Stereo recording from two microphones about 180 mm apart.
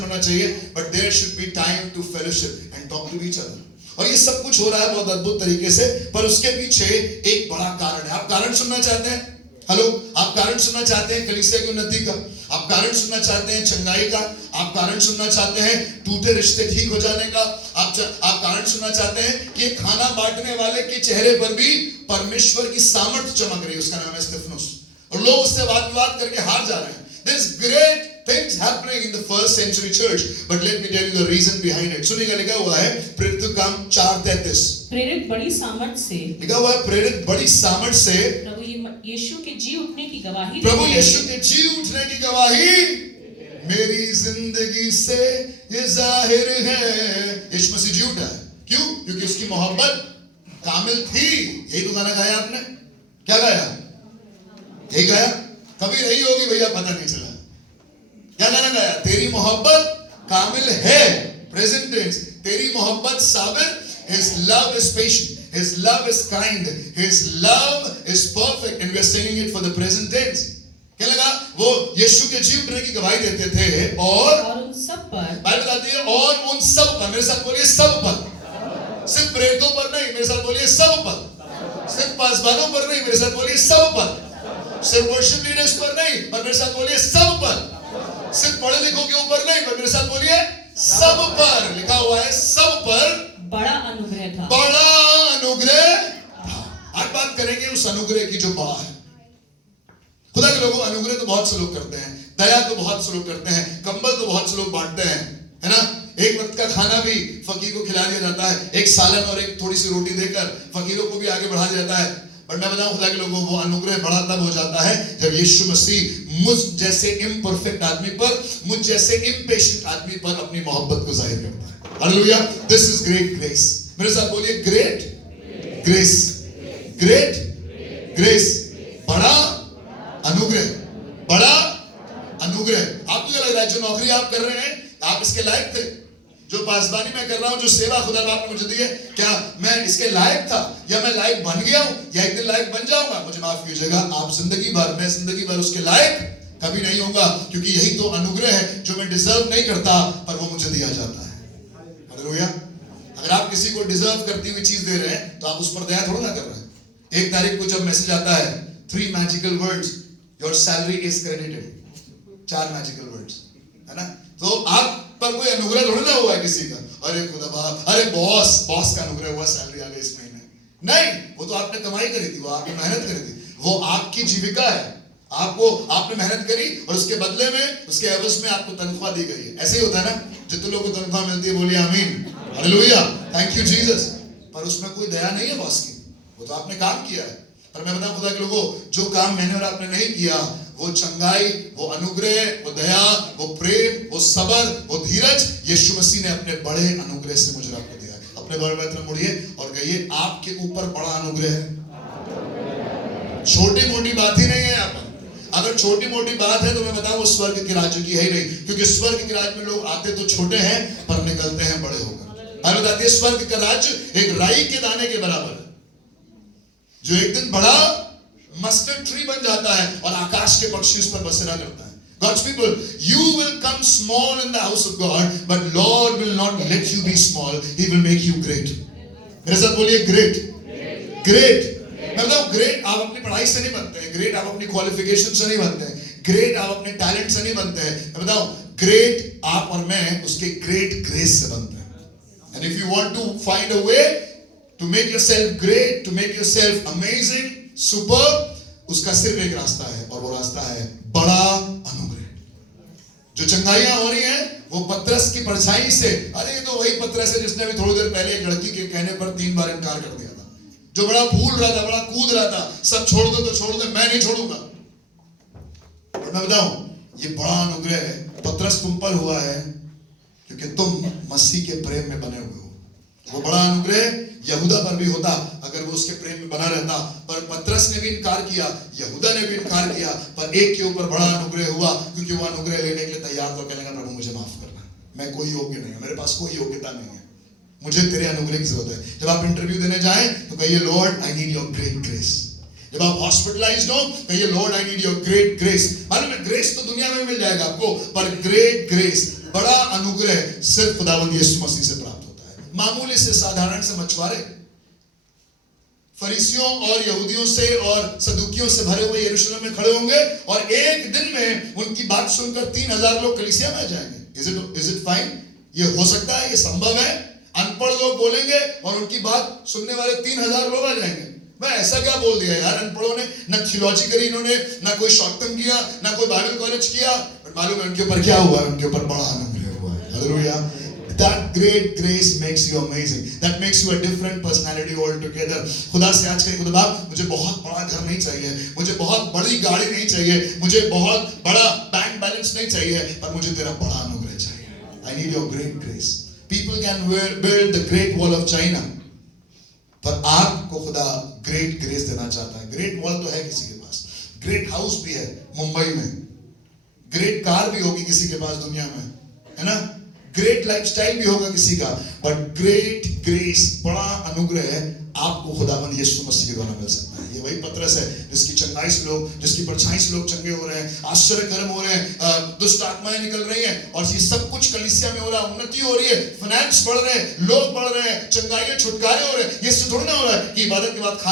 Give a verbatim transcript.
होना चाहिए, but there should be time to fellowship and talk to each other. और ये सब कुछ हो रहा है बहुत अद्भुत तरीके से, पर उसके पीछे एक बड़ा कारण है। आप कारण सुनना चाहते हैं? हेलो, आप कारण सुनना चाहते हैं कलीसिया की उन्नति का? आप कारण सुनना चाहते हैं चंगाई का? आप कारण सुनना चाहते हैं टूटे रिश्ते ठीक हो जाने का? आप आप कारण सुनना चाहते हैं कि खाना बांटने वाले के चेहरे पर भी परमेश्वर की सामर्थ चमक रही है, उसका नाम है स्टेफनोस, और लोग उससे वाद विवाद करके हार जा रहे हैं। There is great things happening in the first century church, but let me tell you the reason behind it. सुनिएगा, लिखा हुआ है प्रेरित काम चार तैंतीस, प्रेरित बड़ी सामर्थ से, लिखा हुआ है प्रेरित बड़ी सामर्थ से प्रभु यीशु के जी उठने की गवाही, प्रभु यीशु के जी उठने की गवाही मेरी जिंदगी से ये जाहिर है। यीशु मसीह जी उठा है, क्यों? क्योंकि उसकी मोहब्बत कामिल थी। यही तो गाना गाया आपने, क्या गाया? यही गाया, कभी रही होगी भैया, पता नहीं चला। क्या गाना गाया? तेरी मोहब्बत कामिल है, प्रेजेंट टेंस। तेरी मोहब्बत Sabir, his love is patient, his love is kind, his love is perfect, and we are singing it for the present tense. क्या लगा? वो यीशु के जी उठने की गवाही देते थे, और और उन सब पर, बाइबल बताती है, और उन सब पर, मेरे साथ बोलिए सब पर, सिर्फ प्रेरितों पर नहीं, मेरे साथ बोलिए सब पर, सिर्फ पासवानों पर नहीं, मेरे साथ बोलिए सब पर, सिर्फ वर्शिप लीडर्स पर नहीं, पर मेरे साथ बोलिए सब पर, सिर्फ पढ़े लिखों के ऊपर नहीं, पर मेरे साथ बोलिए सब पर। लिखा हुआ है सब पर बड़ा अनुग्रह था, बड़ा अनुग्रह था। आज बात करेंगे उस अनुग्रह की जो बड़ा है। खुदा के लोगों, अनुग्रह तो बहुत से लोग करते हैं, दया तो बहुत से लोग करते हैं, कंबल तो बहुत से लोग बांटते हैं, है ना? एक वक्त का खाना भी फकीर को खिला दिया जाता है, एक सालन और एक थोड़ी सी रोटी देकर फकीरों को भी आगे बढ़ा दिया जाता है। और मैं बताऊं खुदा के लोगों, वो अनुग्रह बड़ा तब हो जाता है जब यीशु मसीह मुझ जैसे इम्परफेक्ट आदमी पर, मुझ जैसे इम्पेशेंट आदमी पर अपनी मोहब्बत को जाहिर करता है। Hallelujah, this is great grace. मेरे साथ बोलिए ग्रेट ग्रेस, ग्रेट ग्रेस, बड़ा अनुग्रह, बड़ा अनुग्रह। आपको क्या लग रहा है जो नौकरी आप कर रहे हैं, आप इसके लायक थे? जो पासवानी मैं कर रहा हूं, जो सेवा खुदा बाप ने मुझे दी है, क्या मैं इसके लायक था, या मैं लायक बन गया हूं, या एक दिन लायक बन जाऊंगा? मुझे माफ कीजिएगा, आप जिंदगी भर, मैं जिंदगी भर उसके लायक कभी नहीं होगा, क्योंकि यही तो अनुग्रह है जो मैं डिजर्व नहीं करता, पर वो मुझे दिया जाता है। हालेलुया। अगर आप किसी को डिजर्व करती हुई चीज दे रहे हैं, तो आप उस पर दया थोड़ा ना कर रहे हैं। एक तारीख को जब मैसेज आता है, three magical words, your salary is credited, चार मैजिकल वर्ड्स, है ना? तो आप पर कोई अनुग्रह थोड़ा ना हुआ है किसी का, अरे खुदा बाप, अरे बॉस बॉस का अनुग्रह हुआ, सैलरी आ गई इस महीने। नहीं, वो तो आपने कमाई करी थी, वो आपने मेहनत करी थी, वो आपकी जीविका है। आपको आपने मेहनत करी और उसके बदले में, उसके एवज में आपको तनख्वाह दी गई है। ऐसे ही होता है ना, जितने लोगों को तनख्वाह मिलती है बोलिए आमीन, हालेलुया, थैंक यू जीसस। पर उसमें कोई दया नहीं है बॉस की, वो तो आपने काम किया है। पर मैं बताऊं खुदा के लोगों, जो काम मैंने और आपने नहीं किया, वो चंगाई, वो अनुग्रह, वो दया, वो प्रेम, वो सबर, वो धीरज, यीशु मसीह ने अपने बड़े अनुग्रह से मुझे आपको दिया है। अपने बारे में मुड़िए और कहिए, आपके ऊपर बड़ा अनुग्रह है। छोटी मोटी बात ही नहीं है यहाँ पर। अगर छोटी मोटी बात है तो मैं बताऊं स्वर्ग के राज्य की है ही नहीं, क्योंकि स्वर्ग के राज्य में लोग आते तो छोटे हैं पर निकलते हैं बड़े होकर। हमें बताती है स्वर्ग का राज्य एक राई के दाने के बराबर है, जो एक दिन बड़ा मस्टर्ड ट्री बन जाता है और आकाश के पक्षी उस पर बसेरा करता है। God's people, you will come small in the house of God, but Lord will not let you be small. He will make you great. मेरे साथ बोलिए great, great. मैं बताऊं ग्रेट आप अपनी पढ़ाई से नहीं बनते हैं, ग्रेट आप अपनी क्वालिफिकेशन से नहीं बनते हैं, ग्रेट आप अपने टैलेंट से नहीं बनते हैं। मैं बताऊं ग्रेट आप और मैं उसके ग्रेट ग्रेस से बनते हैं। And if you want to find a way to make yourself great, to make yourself amazing, superb, उसका सिर्फ एक रास्ता है और वो रास्ता है बड़ा अनुग्रह। जो चंगाइयां हो रही हैं वो पतरस की परछाई से, अरे तो वही पतरस है जिसने भी थोड़ी देर पहले एक लड़की के कहने पर तीन बार इनकार कर दिया था, जो बड़ा भूल रहा था, बड़ा कूद रहा था, सब छोड़ दो तो छोड़ दो, मैं नहीं छोड़ूंगा। और मैं बताऊं ये बड़ा अनुग्रह है पतरस तुम पर हुआ है क्योंकि तुम मसीह के प्रेम में बने हुए हो। वो बड़ा अनुग्रह यहूदा पर भी होता अगर वो उसके प्रेम में बना रहता, पर पतरस ने भी इनकार किया, यहूदा ने भी इनकार किया, पर एक के ऊपर बड़ा अनुग्रह हुआ क्योंकि वो अनुग्रह लेने के लिए तैयार तो कहने लगा प्रभु मुझे माफ करना, मैं कोई योग्य नहीं हूं, मेरे पास कोई योग्यता नहीं है, मुझे तेरे अनुग्रह की जरूरत है। जब आप इंटरव्यू देने जाएं तो कहिए Lord I need your great grace. जब आप हॉस्पिटलाइज्ड हो कहिए Lord I need your great grace. मालूम है ग्रेस तो दुनिया में मिल जाएगा आपको, पर ग्रेट ग्रेस बड़ा अनुग्रह सिर्फ खुदावंद यीशु मसीह से प्राप्त होता है। मामूली से साधारण से मछुआरे फरीसियों और यहूदियों से और सदूकियों से भरे हुए यरूशलेम में खड़े होंगे और एक दिन में उनकी बात सुनकर तीन हजार लोग कलीसिया में आ जाएंगे। Is it is it fine? ये हो सकता है, ये संभव है। अनपढ़ लोग बोलेंगे और उनकी बात सुनने वाले तीन हजार लोग आ जाएंगे। मैं ऐसा क्या बोल दिया यार, अनपढ़ों ने ना थियोलॉजी करी, इन्होंने ना कोई शॉर्ट टर्म किया, ना कोई बाइबल कॉलेज किया, बट मालूम है उनके ऊपर क्या हुआ है, उनके ऊपर बड़ा अनुग्रह हुआ है। Hallelujah. That great grace makes you amazing. That makes you a different personality altogether. खुदा से आज कहीं खुदा मुझे बहुत बड़ा घर नहीं चाहिए, मुझे बहुत बड़ी गाड़ी नहीं चाहिए, मुझे बहुत बड़ा बैंक बैलेंस नहीं चाहिए, पर मुझे तेरा बड़ा अनुग्रह चाहिए। I need your great grace. People can build the great wall of China, पर आपको खुदा great grace देना चाहता है। Great wall तो है किसी के पास, great house भी है मुंबई में, great car भी होगी किसी के पास दुनिया में, है ना, ग्रेट लाइफस्टाइल भी होगा किसी का, बट ग्रेट ग्रेस बड़ा अनुग्रह है आपको खुदावंद यीशु मसीह के द्वारा मिल सकता है। ये वही पतरस है जिसकी चंगाई से लोग, जिसकी परछाई से लोग चंगे हो रहे हैं, आश्चर्य कर्म हो रहे हैं, दुष्ट आत्माएं निकल रही हैं और ये सब कुछ कलीसिया में हो रहा है, उन्नति हो रही है, फाइनेंस बढ़ रहे हैं, लोग बढ़ रहे हैं, चंगाई छुटकारे हो रहे हैं। ये थोड़ी ना हो रहा है कि इबादत के बाद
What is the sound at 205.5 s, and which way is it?
Speech, 40° left (ahead or behind).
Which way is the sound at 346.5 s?
40° left (ahead or behind).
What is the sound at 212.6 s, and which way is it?
Speech, 45° left (ahead or behind).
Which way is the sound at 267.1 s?
45° left (ahead or behind).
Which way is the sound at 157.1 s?
45° left (ahead or behind).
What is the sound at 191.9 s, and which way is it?
Speech, 45° left (ahead or behind).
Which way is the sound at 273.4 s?
45° left (ahead or behind).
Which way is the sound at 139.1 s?
45° left (ahead or behind).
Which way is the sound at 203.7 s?
45° left (ahead or behind).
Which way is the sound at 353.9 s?
45° left (ahead or behind).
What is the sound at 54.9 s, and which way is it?
A man's voice, 45° left (ahead or behind).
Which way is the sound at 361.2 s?
40° left (ahead or behind).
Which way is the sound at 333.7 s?
40° left (ahead or behind).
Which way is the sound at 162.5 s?
40° left (ahead or behind).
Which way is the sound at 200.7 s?
45° left (ahead or behind).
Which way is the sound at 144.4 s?
40° left (ahead or behind).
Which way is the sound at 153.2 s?
45° left (ahead or behind).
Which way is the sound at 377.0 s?
40° left (ahead or behind).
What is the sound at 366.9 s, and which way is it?
A man's voice, 40° left (ahead or behind).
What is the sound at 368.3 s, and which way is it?
A man's voice, 45° left (ahead or behind).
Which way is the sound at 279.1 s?
45° left (ahead or behind).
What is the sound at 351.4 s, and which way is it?
A man's voice, 45° left (ahead or behind).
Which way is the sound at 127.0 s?
40° left (ahead or behind).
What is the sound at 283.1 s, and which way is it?
A man's voice, 45° left (ahead or behind).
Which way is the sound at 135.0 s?
45° left (ahead or behind).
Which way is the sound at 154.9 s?
40° left (ahead or behind).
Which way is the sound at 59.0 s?
40° left (ahead or behind).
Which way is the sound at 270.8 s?
45° left (ahead or behind).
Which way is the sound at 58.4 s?
45° left (ahead or behind).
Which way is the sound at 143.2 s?
45° left (ahead or behind).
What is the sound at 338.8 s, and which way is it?
A man's voice, 45° left (ahead or behind).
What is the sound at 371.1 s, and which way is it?
A man's voice, 45° left (ahead or behind).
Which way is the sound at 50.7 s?
45° left (ahead or behind).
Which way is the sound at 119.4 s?
45° left (ahead or behind).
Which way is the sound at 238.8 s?
45° left (ahead or behind).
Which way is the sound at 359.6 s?
45° left (ahead or behind).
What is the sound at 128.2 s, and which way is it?
A man's voice, 45° left (ahead or behind).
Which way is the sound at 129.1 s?
45° left (ahead or behind).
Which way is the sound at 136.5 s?
40° left (ahead or behind).